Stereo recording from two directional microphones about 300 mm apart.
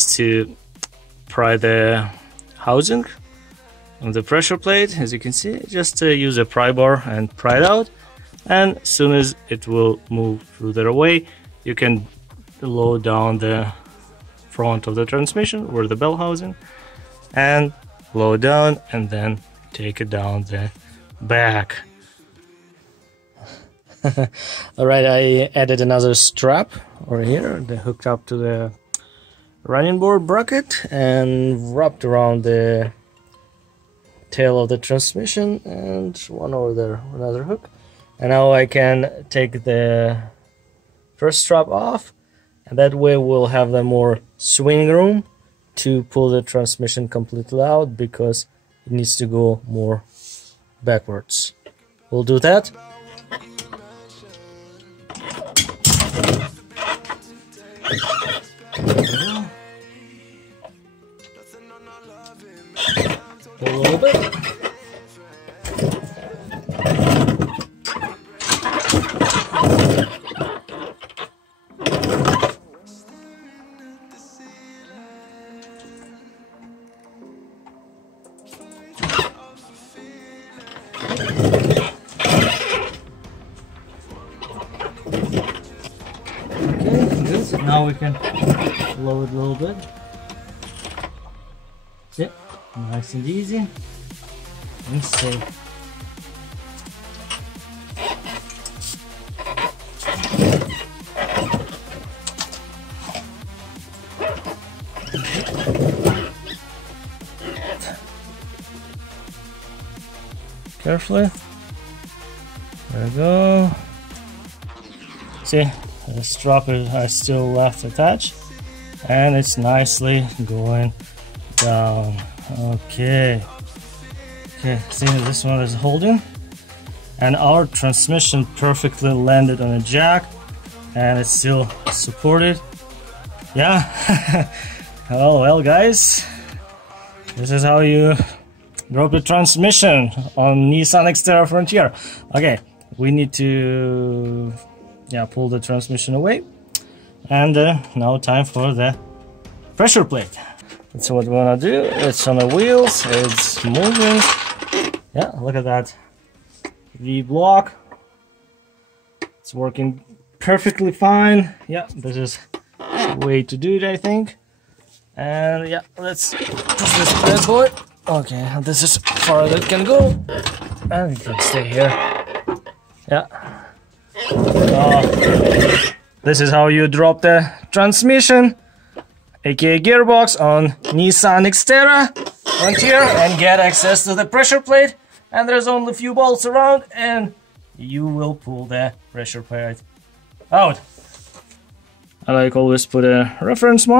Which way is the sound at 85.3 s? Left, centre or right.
Right.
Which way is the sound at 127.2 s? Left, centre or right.
Right.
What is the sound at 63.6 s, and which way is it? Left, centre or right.
Speech, right.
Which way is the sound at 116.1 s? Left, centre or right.
Right.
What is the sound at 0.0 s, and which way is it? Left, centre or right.
Computer keyboard, centre.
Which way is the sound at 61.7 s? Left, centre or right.
Centre.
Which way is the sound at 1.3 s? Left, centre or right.
Centre.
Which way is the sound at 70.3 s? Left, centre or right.
Centre.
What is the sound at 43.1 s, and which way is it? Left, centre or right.
Speech, centre.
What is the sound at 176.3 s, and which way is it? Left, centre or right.
Speech, centre.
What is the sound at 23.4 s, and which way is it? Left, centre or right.
Speech, centre.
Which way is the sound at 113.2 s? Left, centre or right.
Right.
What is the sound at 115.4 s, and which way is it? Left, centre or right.
Dog, right.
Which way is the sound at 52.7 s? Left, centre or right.
Centre.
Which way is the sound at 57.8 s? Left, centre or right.
Centre.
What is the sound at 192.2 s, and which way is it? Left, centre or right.
Speech, centre.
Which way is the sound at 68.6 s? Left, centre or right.
Centre.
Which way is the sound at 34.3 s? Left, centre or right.
Centre.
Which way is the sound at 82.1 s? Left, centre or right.
Right.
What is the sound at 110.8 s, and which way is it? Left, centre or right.
Speech, right.